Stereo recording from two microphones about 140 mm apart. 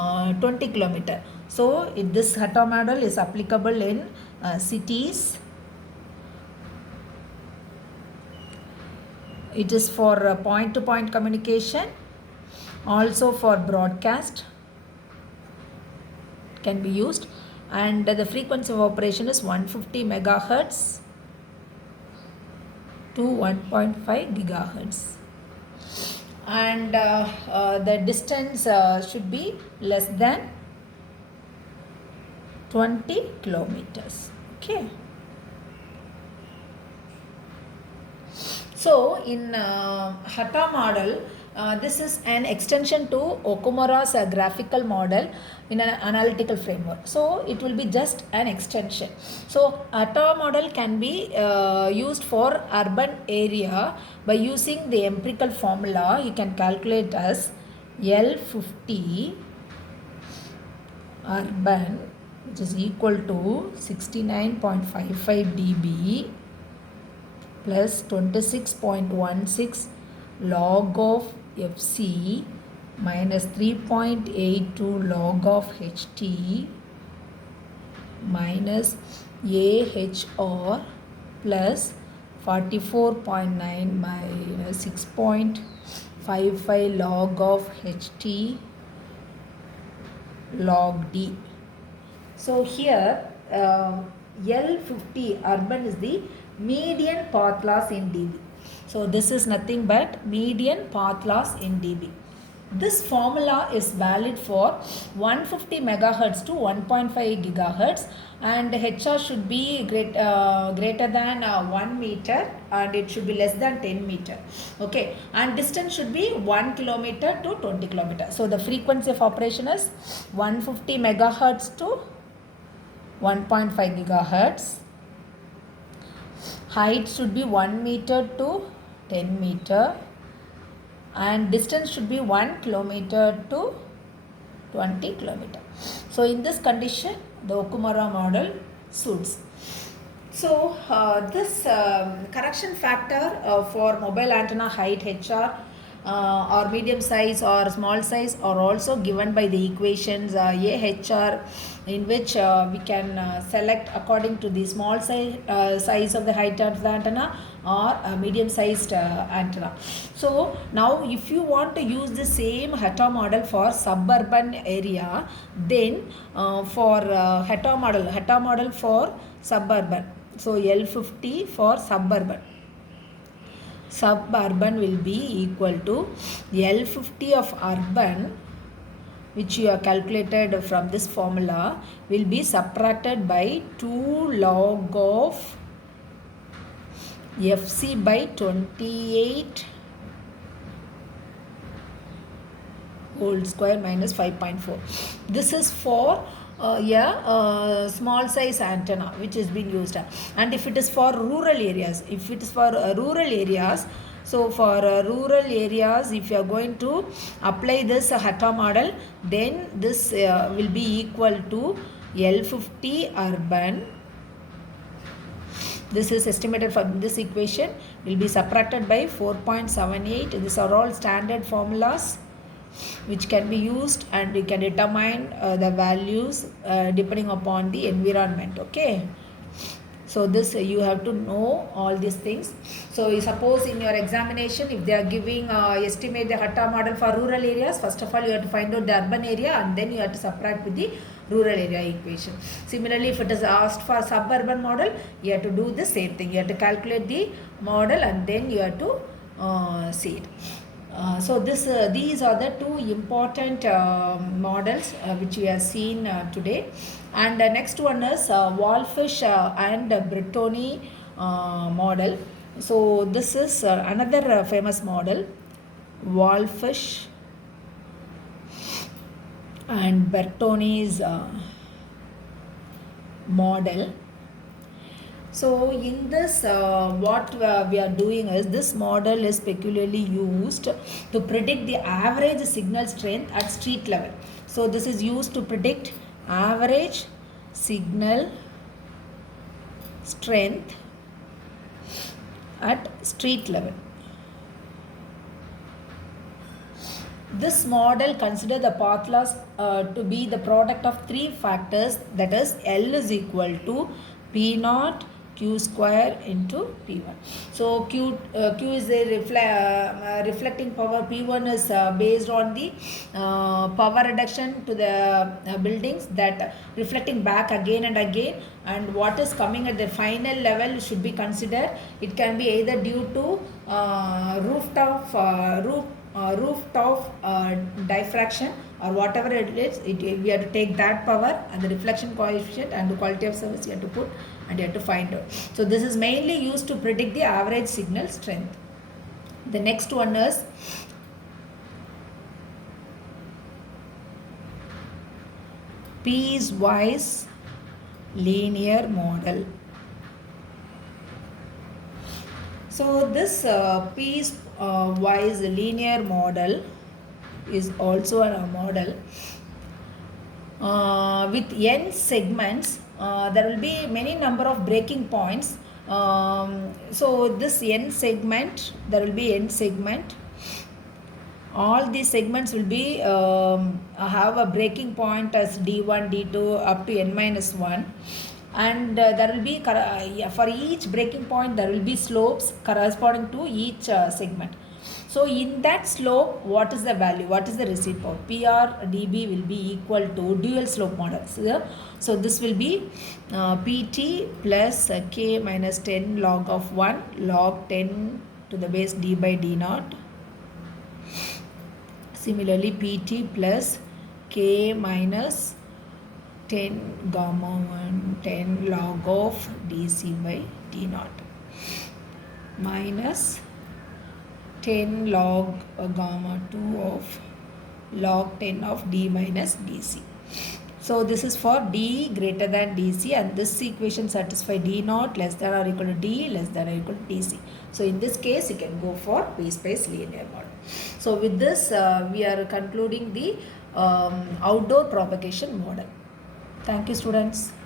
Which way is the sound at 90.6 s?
35° left (ahead or behind).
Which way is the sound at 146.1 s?
60° left (ahead or behind).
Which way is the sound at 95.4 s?
60° left (ahead or behind).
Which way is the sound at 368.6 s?
50° left (ahead or behind).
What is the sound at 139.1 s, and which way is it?
Speech, 30° left (ahead or behind).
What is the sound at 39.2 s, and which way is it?
A woman's voice, 70° left (ahead or behind).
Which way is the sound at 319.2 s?
50° left (ahead or behind).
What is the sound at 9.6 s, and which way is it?
A woman's voice, 45° left (ahead or behind).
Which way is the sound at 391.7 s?
45° left (ahead or behind).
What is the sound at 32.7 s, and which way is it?
A woman's voice, 40° left (ahead or behind).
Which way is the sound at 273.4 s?
45° left (ahead or behind).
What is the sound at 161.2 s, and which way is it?
A woman's voice, 50° left (ahead or behind).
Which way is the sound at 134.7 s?
35° left (ahead or behind).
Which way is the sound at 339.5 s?
60° left (ahead or behind).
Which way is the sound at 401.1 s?
45° left (ahead or behind).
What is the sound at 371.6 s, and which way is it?
A woman's voice, 50° left (ahead or behind).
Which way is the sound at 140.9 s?
70° left (ahead or behind).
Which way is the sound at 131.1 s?
35° left (ahead or behind).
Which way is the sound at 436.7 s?
55° left (ahead or behind).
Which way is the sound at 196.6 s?
60° left (ahead or behind).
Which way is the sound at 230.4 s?
50° left (ahead or behind).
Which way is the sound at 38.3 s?
30° left (ahead or behind).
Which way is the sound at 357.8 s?
50° left (ahead or behind).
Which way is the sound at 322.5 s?
65° left (ahead or behind).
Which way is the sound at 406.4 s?
55° left (ahead or behind).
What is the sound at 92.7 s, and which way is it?
A woman's voice, 60° left (ahead or behind).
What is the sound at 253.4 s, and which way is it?
A woman's voice, 60° left (ahead or behind).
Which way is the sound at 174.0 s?
50° left (ahead or behind).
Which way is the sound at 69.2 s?
35° left (ahead or behind).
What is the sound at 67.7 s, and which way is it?
A woman's voice, 35° left (ahead or behind).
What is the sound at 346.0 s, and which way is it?
A woman's voice, 55° left (ahead or behind).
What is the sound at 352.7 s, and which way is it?
A woman's voice, 60° left (ahead or behind).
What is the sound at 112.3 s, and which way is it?
A woman's voice, 60° left (ahead or behind).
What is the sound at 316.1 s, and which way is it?
A woman's voice, 55° left (ahead or behind).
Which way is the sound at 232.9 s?
65° left (ahead or behind).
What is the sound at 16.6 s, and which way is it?
A woman's voice, 40° left (ahead or behind).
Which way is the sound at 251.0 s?
55° left (ahead or behind).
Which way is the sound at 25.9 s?
30° left (ahead or behind).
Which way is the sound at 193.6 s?
50° left (ahead or behind).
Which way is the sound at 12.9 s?
45° left (ahead or behind).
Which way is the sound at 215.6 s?
50° left (ahead or behind).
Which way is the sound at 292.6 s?
45° left (ahead or behind).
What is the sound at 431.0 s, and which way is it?
A woman's voice, 65° left (ahead or behind).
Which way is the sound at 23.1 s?
45° left (ahead or behind).